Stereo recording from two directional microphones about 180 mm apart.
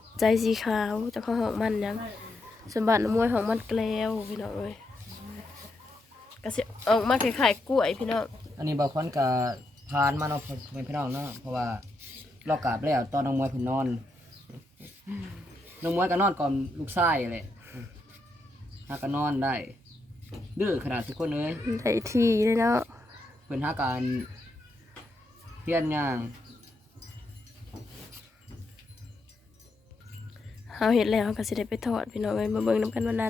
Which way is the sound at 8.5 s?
20° right (ahead or behind).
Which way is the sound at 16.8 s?
10° right (ahead or behind).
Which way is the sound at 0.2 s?
Centre (ahead or behind).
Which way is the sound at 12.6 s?
15° right (ahead or behind).